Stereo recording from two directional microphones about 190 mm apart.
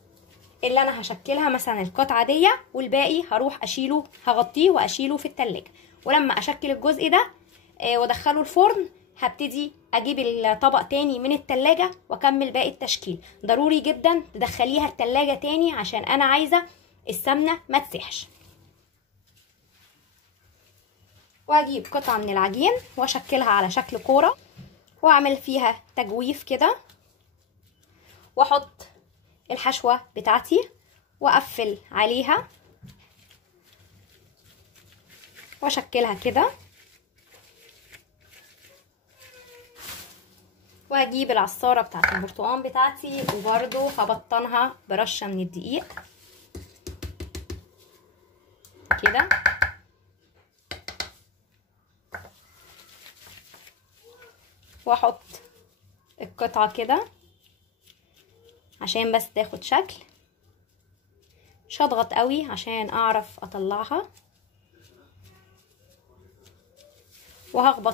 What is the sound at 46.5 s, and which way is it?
Music, centre (ahead or behind).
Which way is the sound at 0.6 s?
35° left (ahead or behind).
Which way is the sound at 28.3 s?
35° left (ahead or behind).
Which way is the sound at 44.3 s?
40° left (ahead or behind).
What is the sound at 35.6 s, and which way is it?
A woman's voice, 40° left (ahead or behind).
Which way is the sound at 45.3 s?
35° left (ahead or behind).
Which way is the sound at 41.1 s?
40° left (ahead or behind).